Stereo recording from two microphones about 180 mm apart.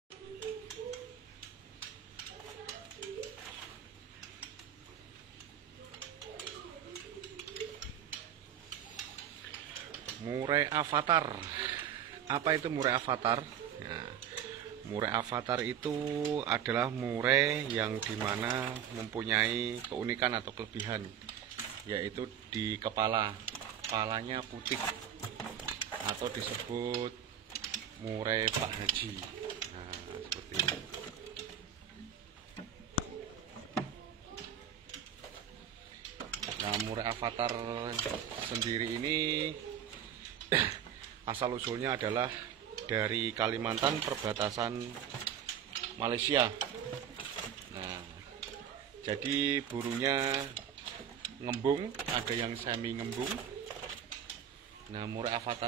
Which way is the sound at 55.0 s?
30° right (ahead or behind).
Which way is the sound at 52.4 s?
30° right (ahead or behind).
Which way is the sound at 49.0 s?
15° right (ahead or behind).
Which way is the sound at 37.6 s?
25° right (ahead or behind).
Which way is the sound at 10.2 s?
20° right (ahead or behind).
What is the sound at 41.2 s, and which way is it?
A man's voice, 25° right (ahead or behind).